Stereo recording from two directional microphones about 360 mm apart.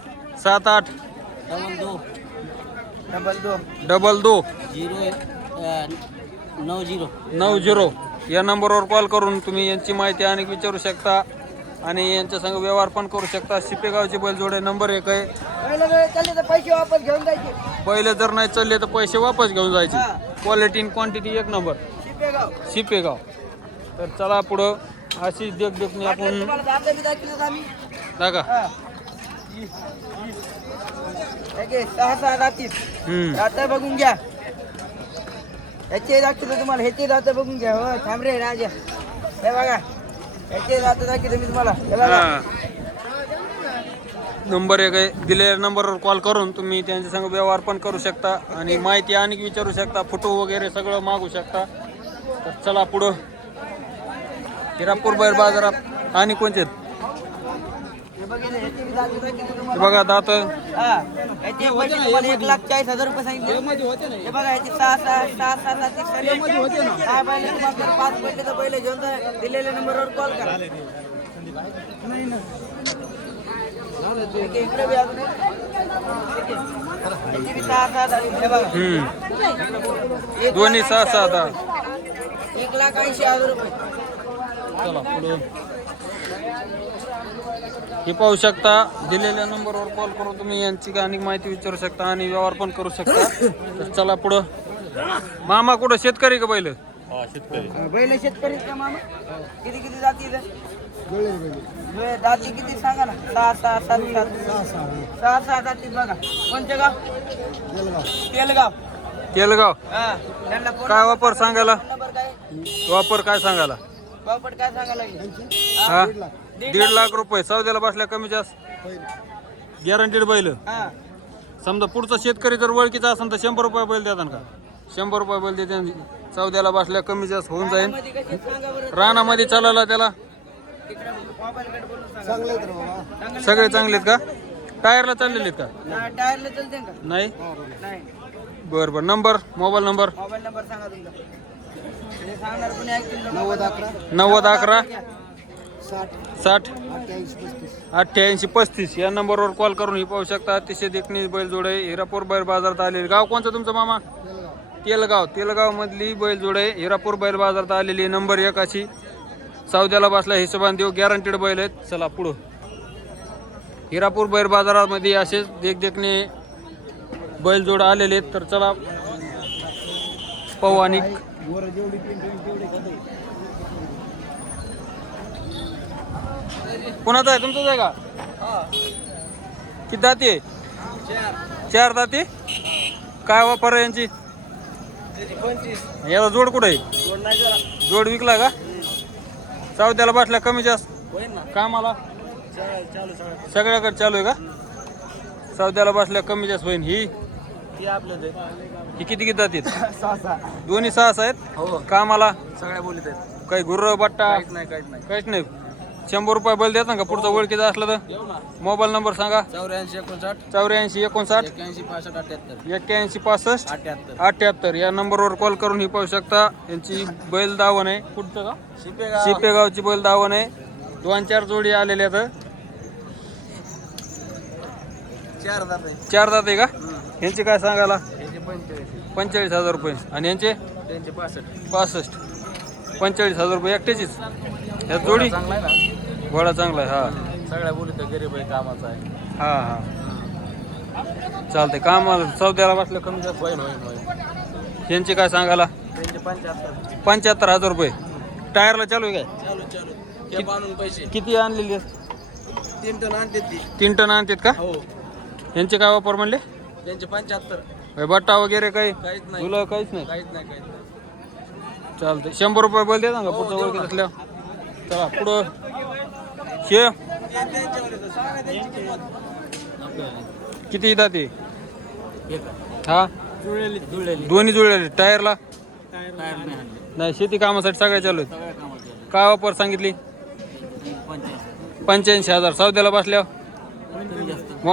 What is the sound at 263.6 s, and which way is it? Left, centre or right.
Speech, centre.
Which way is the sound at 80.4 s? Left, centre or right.
Centre.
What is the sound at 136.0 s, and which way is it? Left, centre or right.
Speech, centre.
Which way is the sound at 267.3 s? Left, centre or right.
Centre.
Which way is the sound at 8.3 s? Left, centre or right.
Centre.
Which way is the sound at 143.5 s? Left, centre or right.
Centre.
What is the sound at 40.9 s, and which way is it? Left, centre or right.
A man's voice, centre.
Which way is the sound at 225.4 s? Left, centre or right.
Centre.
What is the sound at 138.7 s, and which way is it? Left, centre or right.
Speech, centre.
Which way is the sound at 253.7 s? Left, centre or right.
Centre.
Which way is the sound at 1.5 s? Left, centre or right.
Right.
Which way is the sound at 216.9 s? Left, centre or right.
Centre.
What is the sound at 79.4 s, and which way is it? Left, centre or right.
Speech, centre.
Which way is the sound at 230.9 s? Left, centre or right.
Centre.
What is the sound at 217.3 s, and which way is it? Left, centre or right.
Speech, centre.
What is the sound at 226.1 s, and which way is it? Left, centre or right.
A man's voice, centre.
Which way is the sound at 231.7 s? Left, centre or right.
Centre.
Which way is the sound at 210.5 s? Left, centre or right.
Centre.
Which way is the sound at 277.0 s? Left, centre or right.
Centre.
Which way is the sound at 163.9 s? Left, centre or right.
Centre.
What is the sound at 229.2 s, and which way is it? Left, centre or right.
A man's voice, centre.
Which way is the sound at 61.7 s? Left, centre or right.
Centre.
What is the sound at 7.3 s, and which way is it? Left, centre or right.
A man's voice, centre.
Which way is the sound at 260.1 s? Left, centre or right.
Centre.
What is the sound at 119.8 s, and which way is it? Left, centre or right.
A man's voice, centre.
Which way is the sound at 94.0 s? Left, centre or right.
Centre.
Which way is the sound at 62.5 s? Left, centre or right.
Centre.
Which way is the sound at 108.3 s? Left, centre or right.
Centre.